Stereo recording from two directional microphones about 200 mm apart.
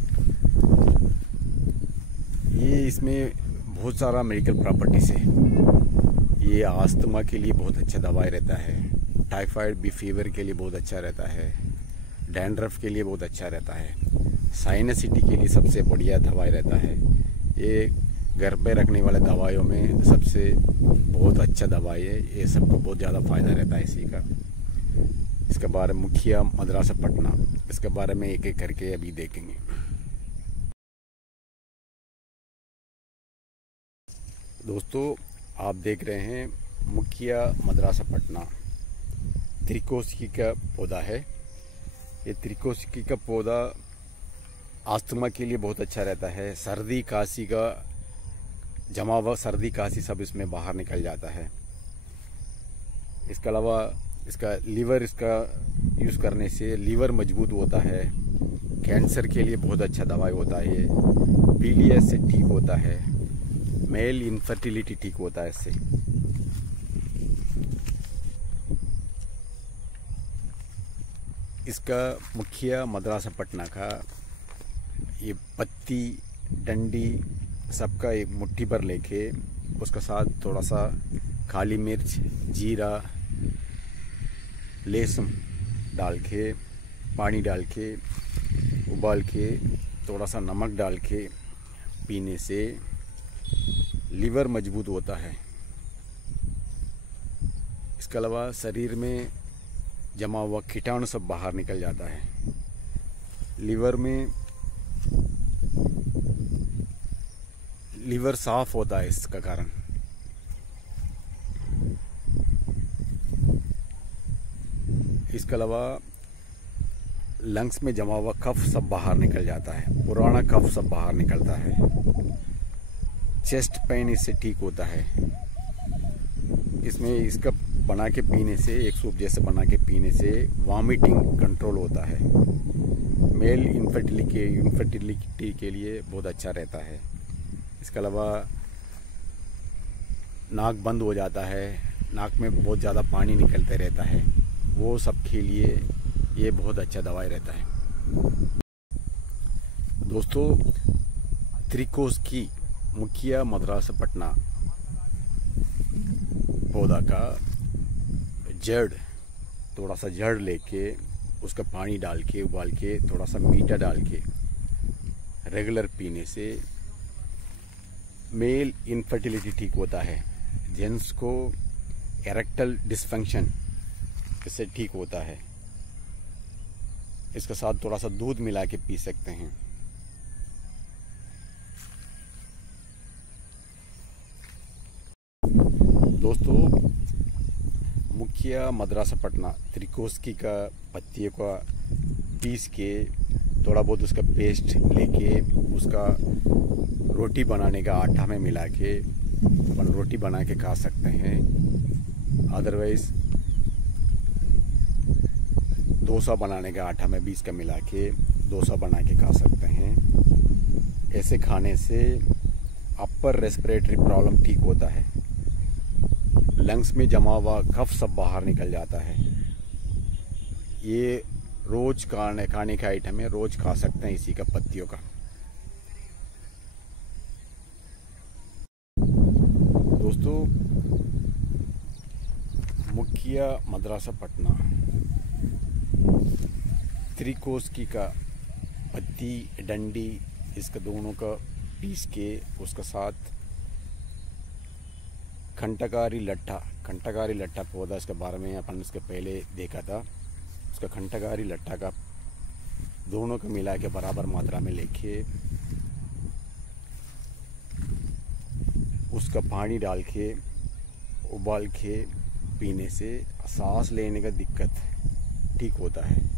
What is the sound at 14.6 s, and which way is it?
Speech, centre (ahead or behind).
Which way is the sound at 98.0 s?
Centre (ahead or behind).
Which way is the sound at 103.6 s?
5° right (ahead or behind).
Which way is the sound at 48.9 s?
Centre (ahead or behind).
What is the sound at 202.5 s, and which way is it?
Speech, 5° right (ahead or behind).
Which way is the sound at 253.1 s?
Centre (ahead or behind).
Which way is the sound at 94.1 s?
Centre (ahead or behind).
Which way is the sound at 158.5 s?
Centre (ahead or behind).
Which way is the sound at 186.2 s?
Centre (ahead or behind).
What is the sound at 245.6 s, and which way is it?
Speech, centre (ahead or behind).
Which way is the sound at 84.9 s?
Centre (ahead or behind).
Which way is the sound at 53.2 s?
5° right (ahead or behind).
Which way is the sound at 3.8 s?
Centre (ahead or behind).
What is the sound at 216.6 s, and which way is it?
Speech, centre (ahead or behind).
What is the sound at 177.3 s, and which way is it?
Speech, centre (ahead or behind).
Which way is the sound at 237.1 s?
Centre (ahead or behind).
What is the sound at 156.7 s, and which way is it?
Speech, centre (ahead or behind).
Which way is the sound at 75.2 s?
Centre (ahead or behind).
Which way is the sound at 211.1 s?
Centre (ahead or behind).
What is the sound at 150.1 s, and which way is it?
Speech, centre (ahead or behind).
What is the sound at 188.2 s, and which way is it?
Speech, centre (ahead or behind).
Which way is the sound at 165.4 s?
Centre (ahead or behind).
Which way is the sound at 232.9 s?
Centre (ahead or behind).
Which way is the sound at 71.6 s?
Centre (ahead or behind).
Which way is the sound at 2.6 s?
Centre (ahead or behind).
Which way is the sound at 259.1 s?
5° right (ahead or behind).